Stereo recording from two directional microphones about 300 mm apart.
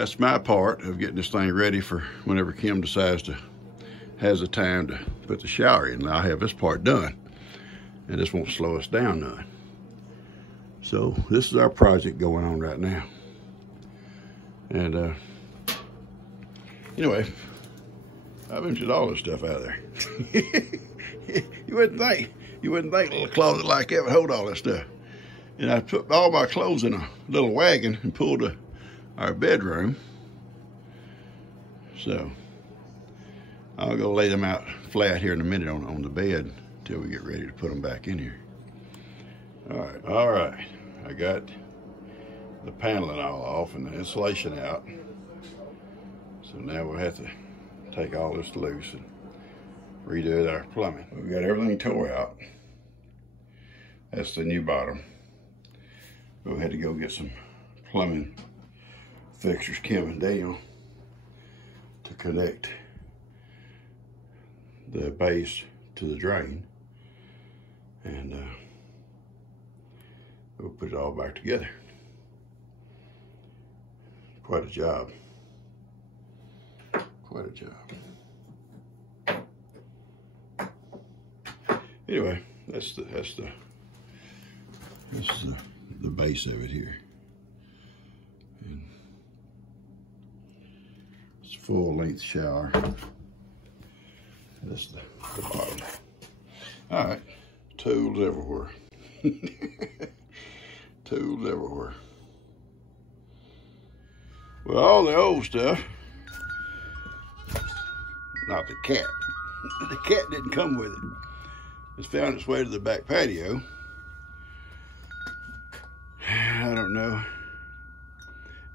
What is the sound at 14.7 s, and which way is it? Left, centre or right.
Speech, centre.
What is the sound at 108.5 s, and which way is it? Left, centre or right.
Speech, centre.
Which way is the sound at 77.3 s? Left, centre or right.
Centre.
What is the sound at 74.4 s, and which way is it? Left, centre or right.
Speech, centre.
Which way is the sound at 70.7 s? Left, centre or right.
Centre.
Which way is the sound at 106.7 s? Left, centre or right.
Centre.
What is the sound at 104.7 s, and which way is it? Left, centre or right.
Speech, centre.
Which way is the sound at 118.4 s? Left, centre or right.
Centre.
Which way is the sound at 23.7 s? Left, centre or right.
Centre.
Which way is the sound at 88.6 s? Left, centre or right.
Right.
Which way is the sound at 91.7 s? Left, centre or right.
Centre.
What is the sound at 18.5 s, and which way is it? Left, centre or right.
Speech, centre.